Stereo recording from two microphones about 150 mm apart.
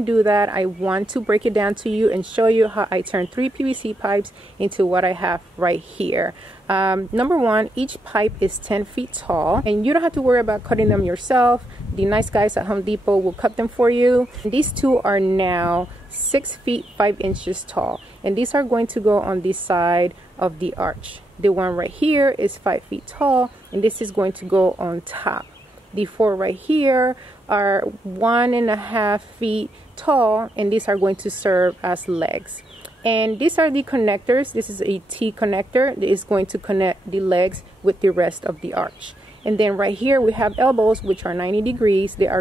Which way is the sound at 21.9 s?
40° right (ahead or behind).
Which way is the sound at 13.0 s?
10° right (ahead or behind).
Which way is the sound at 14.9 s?
10° right (ahead or behind).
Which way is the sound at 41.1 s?
30° right (ahead or behind).